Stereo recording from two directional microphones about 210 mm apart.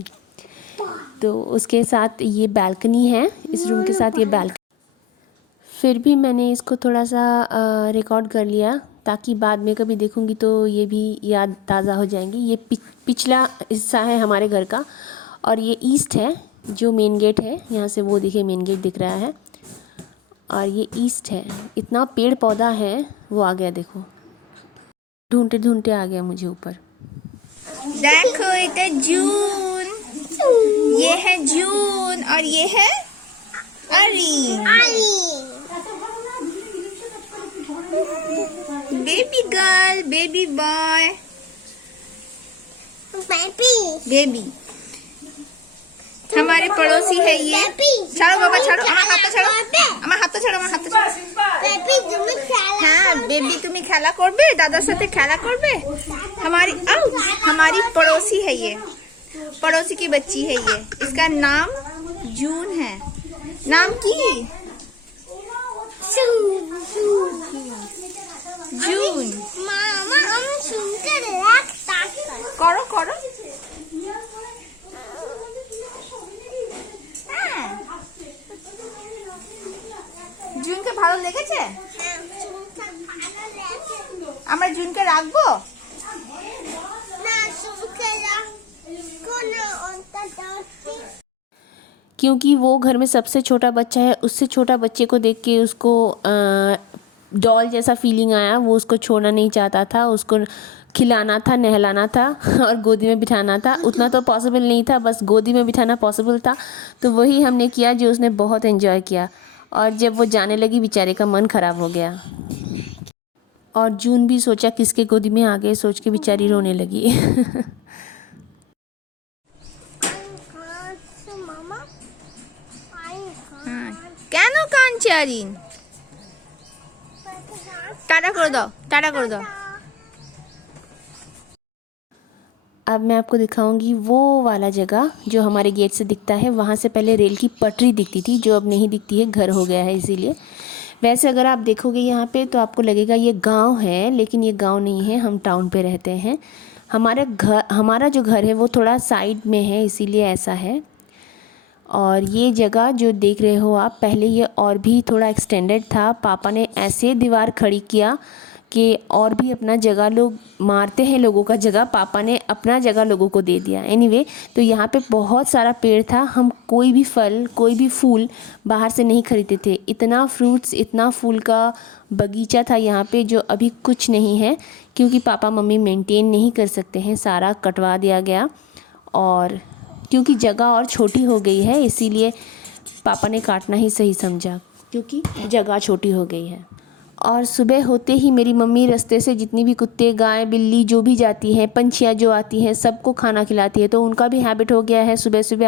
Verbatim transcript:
तो उसके साथ ये बालकनी है, इस रूम के साथ ये बालकनी। फिर भी मैंने इसको थोड़ा सा रिकॉर्ड कर लिया ताकि बाद में कभी देखूंगी तो ये भी याद ताज़ा हो जाएंगी। ये पिछला हिस्सा है हमारे घर का और ये ईस्ट है, जो मेन गेट है यहाँ से वो दिखे मेन गेट दिख रहा है और ये ईस्ट है। इतना पेड़ पौधा है, वो आ गया देखो, ढूंढते ढूंढते आ गया मुझे ऊपर। देखो ये जून, ये है जून और ये है Areen, baby girl, baby boy, baby baby. हमारे पड़ोसी है ये। छाड़ो बाबा छाड़ो, अमा हाथ तो छाड़ो, अमा हाथ तो छाड़ो, अमा हाथ तो छाड़ो। हाँ बेबी तुम्हें खेला करबे, दादा साथे खेला करबे। हमारी आउ हमारी पड़ोसी है ये, पड़ोसी की बच्ची है ये। इसका नाम जून है। नाम की जून। मामा हम सुनकर करो करो। জুনকে ভালো লেগেছে? আমরা জুনকে রাখবো না? क्योंकि वो घर में सबसे छोटा बच्चा है, उससे छोटा बच्चे को देख के उसको डॉल जैसा फीलिंग आया। वो उसको छोड़ना नहीं चाहता था, उसको खिलाना था, नहलाना था और गोदी में बिठाना था। उतना तो पॉसिबल नहीं था, बस गोदी में बिठाना पॉसिबल था, तो वही हमने किया जो उसने बहुत एंजॉय किया। और जब वो जाने लगी बेचारे का मन ख़राब हो गया और जून भी सोचा किसके गोदी में आ गए सोच के बेचारी रोने लगी। কেন কাঁদছে আরিন? টাটা করে দাও, টাটা করে দাও। अब मैं आपको दिखाऊंगी वो वाला जगह जो हमारे गेट से दिखता है। वहाँ से पहले रेल की पटरी दिखती थी, जो अब नहीं दिखती है, घर हो गया है इसीलिए। वैसे अगर आप देखोगे यहाँ पे तो आपको लगेगा ये गांव है, लेकिन ये गांव नहीं है, हम टाउन पे रहते हैं। हमारा घर हमारा जो घर है वो थोड़ा साइड में है, इसीलिए ऐसा है। और ये जगह जो देख रहे हो आप, पहले ये और भी थोड़ा एक्सटेंडेड था। पापा ने ऐसे दीवार खड़ी किया कि और भी अपना जगह, लोग मारते हैं लोगों का जगह, पापा ने अपना जगह लोगों को दे दिया। एनीवे तो यहाँ पे बहुत सारा पेड़ था। हम कोई भी फल, कोई भी फूल बाहर से नहीं खरीदते थे। इतना फ्रूट्स, इतना फूल का बगीचा था यहाँ पे, जो अभी कुछ नहीं है क्योंकि पापा मम्मी मेंटेन नहीं कर सकते हैं, सारा कटवा दिया गया। और क्योंकि जगह और छोटी हो गई है इसीलिए पापा ने काटना ही सही समझा, क्योंकि जगह छोटी हो गई है। और सुबह होते ही मेरी मम्मी रास्ते से जितनी भी कुत्ते, गाय, बिल्ली जो भी जाती हैं, पंछियाँ जो आती हैं, सबको खाना खिलाती है। तो उनका भी हैबिट हो गया है सुबह सुबह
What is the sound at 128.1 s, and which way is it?
A woman's voice, 5° left (ahead or behind).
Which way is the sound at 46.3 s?
Centre (ahead or behind).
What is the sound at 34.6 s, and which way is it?
A child's voice, 10° left (ahead or behind).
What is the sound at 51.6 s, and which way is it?
A child's voice, 30° left (ahead or behind).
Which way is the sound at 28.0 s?
5° right (ahead or behind).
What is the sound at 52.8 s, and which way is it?
A woman's voice, 15° right (ahead or behind).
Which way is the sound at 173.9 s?
45° left (ahead or behind).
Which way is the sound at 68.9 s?
Centre (ahead or behind).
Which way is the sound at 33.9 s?
20° right (ahead or behind).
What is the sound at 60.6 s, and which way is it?
A child's voice, 20° right (ahead or behind).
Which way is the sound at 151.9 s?
45° left (ahead or behind).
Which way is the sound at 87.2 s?
15° right (ahead or behind).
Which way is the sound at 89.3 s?
45° right (ahead or behind).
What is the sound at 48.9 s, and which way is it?
Speech, 25° left (ahead or behind).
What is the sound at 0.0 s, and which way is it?
Speech, 40° left (ahead or behind).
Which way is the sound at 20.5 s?
40° left (ahead or behind).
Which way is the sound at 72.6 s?
10° left (ahead or behind).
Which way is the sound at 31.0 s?
5° right (ahead or behind).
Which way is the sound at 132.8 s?
45° left (ahead or behind).